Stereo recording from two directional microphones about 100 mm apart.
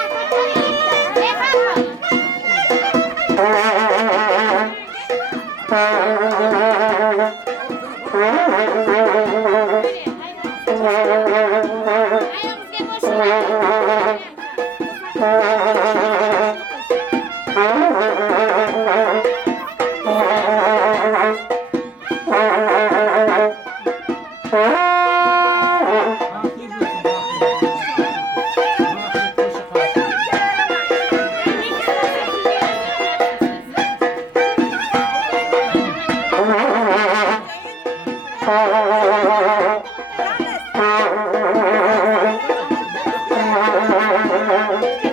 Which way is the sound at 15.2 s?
25° right (ahead or behind).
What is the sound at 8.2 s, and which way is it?
Brass instrument, 30° right (ahead or behind).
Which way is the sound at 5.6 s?
30° right (ahead or behind).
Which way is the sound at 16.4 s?
20° right (ahead or behind).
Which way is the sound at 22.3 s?
25° right (ahead or behind).